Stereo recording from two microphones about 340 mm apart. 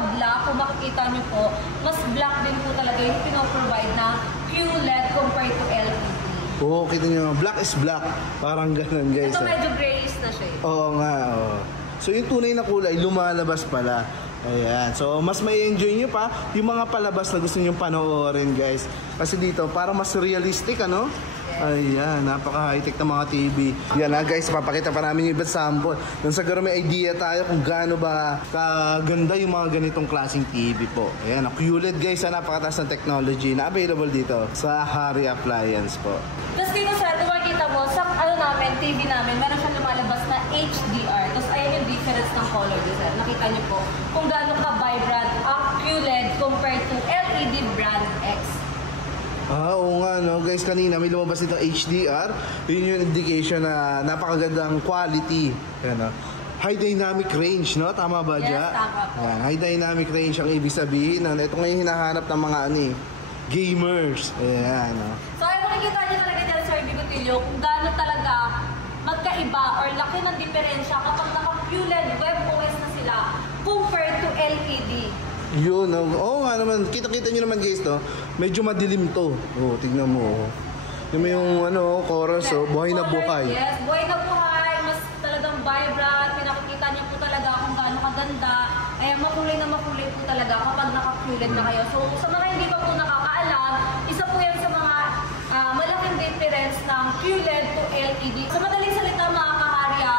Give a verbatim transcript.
Black, kung makikita nyo po, mas black din po talaga yung pinoprovide na Q L E D compared to L E D. Oo, kita nyo, black is black. Parang ganun, guys. Ito medyo grayish na siya. Oo nga, oo. So yung tunay na kulay, lumalabas pala. Ayan. So, mas may enjoy nyo pa yung mga palabas na gusto nyo panoorin, guys. Kasi dito, parang mas realistic, ano? Ayan, napaka-high-tech na mga T V. Yan na, guys, papakita pa namin yung iba't sample. Nang siguro may idea tayo kung gaano ba kaganda yung mga ganitong klaseng T V po. Ayan, Q L E D, guys, napakataas na technology na available dito sa Harry Appliance po. Tapos dito, sir, kung makikita mo, sa ano namin, T V namin, meron siyang lumalabas na H D R. Tapos ayan yung difference ng color dito, sir. Nakita niyo po kung gaano ka-vibrant ang Q L E D compared to L E D brand X. Ah, oo nga, no? Guys, kanina may lumabas itong H D R. Yun yung indication na napakagandang quality. Ayan, no? High dynamic range, no? Tama ba, Ja? Yes, tama po. Ayan, high dynamic range ang ibig sabihin. No? Ito ngayon hinahanap ng mga ani, gamers. Ayan, no? So, ay makikita nyo talaga dyan, Sir Bigotilio, kung gaano talaga magkaiba or laki ng diferensya kapag naka-Q L E D WebOS na sila compared to L E D. Yun, oo oh, nga naman, kita-kita nyo naman, guys, no? Medyo madilim to. Oh, tignan mo, oh. Yung may yung, ano, chorus, oh, buhay na buhay. Yes, buhay na buhay, mas talagang vibrant, pinakikita nyo po talaga kung gaano kaganda. Ay, makulay na makulay po talaga kapag naka-Q L E D na kayo. So, sa mga hindi pa po nakakaalam, isa po yan sa mga uh, malaking difference ng Q L E D to L E D. Sa madaling salita, mga kaharya,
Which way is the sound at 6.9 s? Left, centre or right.
Centre.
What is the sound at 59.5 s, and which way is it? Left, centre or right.
A man's voice, left.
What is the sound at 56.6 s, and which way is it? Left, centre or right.
A man's voice, left.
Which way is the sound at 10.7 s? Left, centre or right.
Centre.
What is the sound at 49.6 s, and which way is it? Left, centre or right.
A man's voice, left.